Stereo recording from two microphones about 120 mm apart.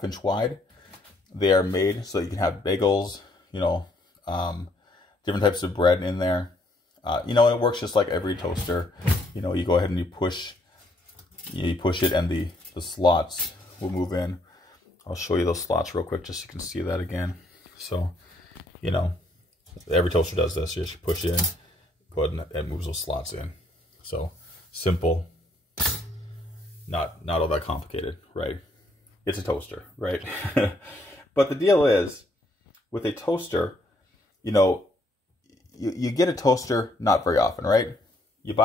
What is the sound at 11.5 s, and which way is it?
Speech, 40° left (ahead or behind).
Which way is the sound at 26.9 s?
50° left (ahead or behind).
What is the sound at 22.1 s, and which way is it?
Speech, 40° left (ahead or behind).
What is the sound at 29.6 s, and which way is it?
Speech, 10° left (ahead or behind).